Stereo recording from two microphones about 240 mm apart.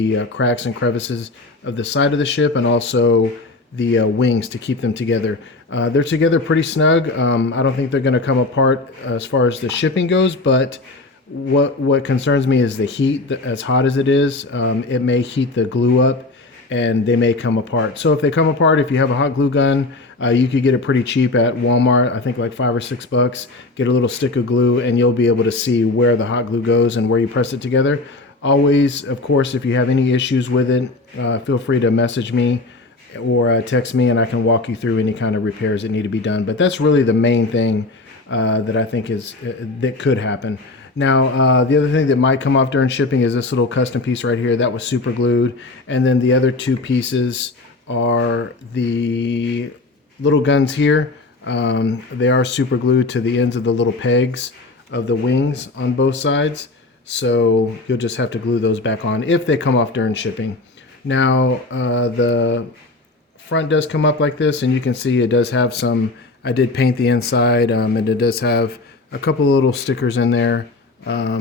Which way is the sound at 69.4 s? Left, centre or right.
Left.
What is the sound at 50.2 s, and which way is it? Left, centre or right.
Speech, left.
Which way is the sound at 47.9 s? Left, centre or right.
Left.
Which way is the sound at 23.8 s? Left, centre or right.
Left.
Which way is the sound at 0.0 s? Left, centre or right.
Left.